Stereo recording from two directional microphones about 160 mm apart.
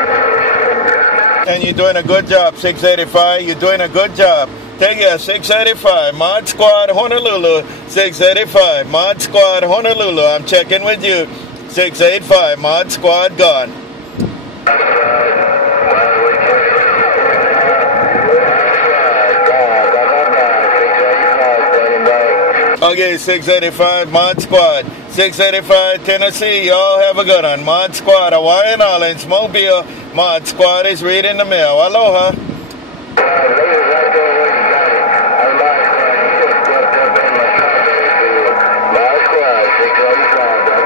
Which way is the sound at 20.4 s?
45° left (ahead or behind).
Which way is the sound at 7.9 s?
40° left (ahead or behind).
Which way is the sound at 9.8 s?
35° left (ahead or behind).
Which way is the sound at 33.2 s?
50° left (ahead or behind).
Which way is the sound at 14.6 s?
50° left (ahead or behind).